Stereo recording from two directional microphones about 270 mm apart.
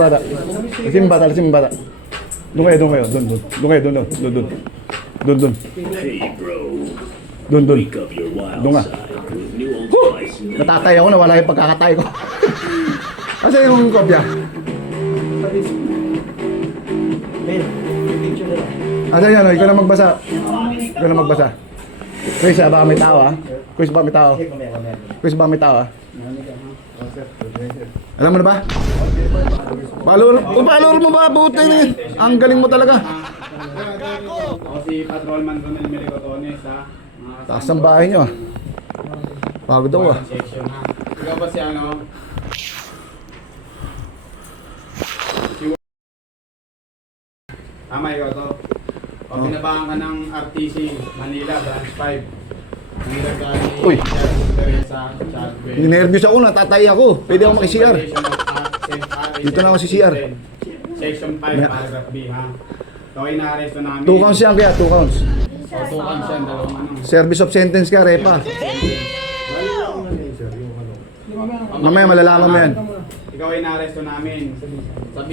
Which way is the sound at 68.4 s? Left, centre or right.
Centre.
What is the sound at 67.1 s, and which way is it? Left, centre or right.
A man's voice, left.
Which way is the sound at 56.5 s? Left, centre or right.
Left.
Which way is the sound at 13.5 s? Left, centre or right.
Left.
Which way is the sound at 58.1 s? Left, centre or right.
Centre.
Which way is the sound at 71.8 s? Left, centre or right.
Left.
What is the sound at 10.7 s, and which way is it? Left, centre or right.
A man's voice, left.